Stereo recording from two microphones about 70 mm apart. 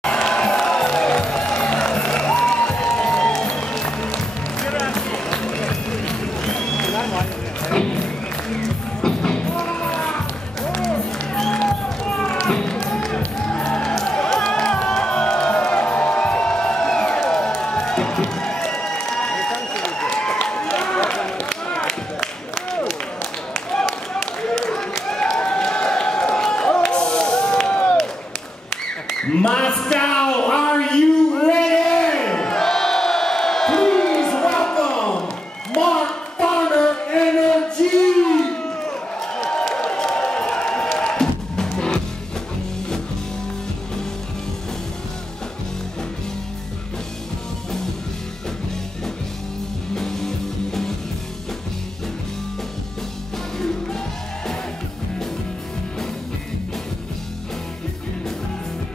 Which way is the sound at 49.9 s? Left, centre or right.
Centre.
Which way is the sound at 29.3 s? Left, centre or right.
Centre.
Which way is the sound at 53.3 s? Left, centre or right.
Centre.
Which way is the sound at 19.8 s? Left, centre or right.
Centre.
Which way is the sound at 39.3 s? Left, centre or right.
Centre.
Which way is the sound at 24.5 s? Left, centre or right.
Centre.